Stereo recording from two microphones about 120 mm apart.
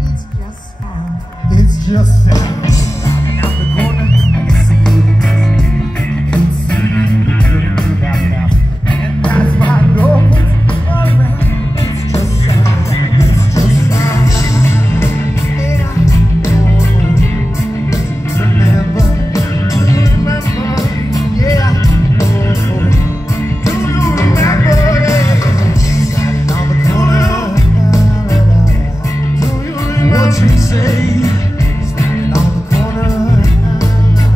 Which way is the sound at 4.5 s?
5° left (ahead or behind).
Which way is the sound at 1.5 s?
35° left (ahead or behind).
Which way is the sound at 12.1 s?
25° left (ahead or behind).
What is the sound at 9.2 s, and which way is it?
Music, 10° left (ahead or behind).